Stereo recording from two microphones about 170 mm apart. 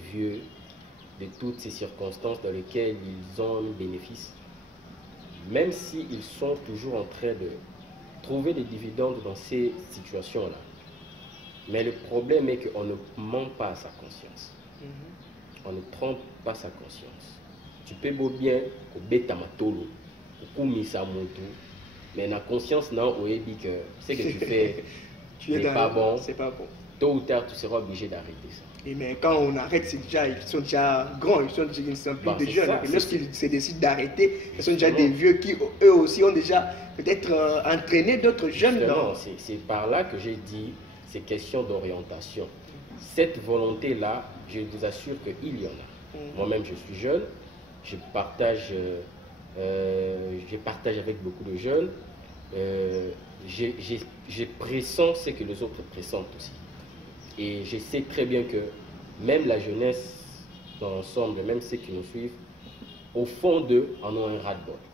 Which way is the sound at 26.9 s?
35° right (ahead or behind).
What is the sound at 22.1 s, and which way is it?
Speech, 40° right (ahead or behind).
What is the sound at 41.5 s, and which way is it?
Speech, 40° right (ahead or behind).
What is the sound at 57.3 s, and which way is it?
Speech, 40° right (ahead or behind).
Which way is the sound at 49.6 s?
40° right (ahead or behind).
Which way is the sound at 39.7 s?
40° right (ahead or behind).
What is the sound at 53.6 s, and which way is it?
Speech, 40° right (ahead or behind).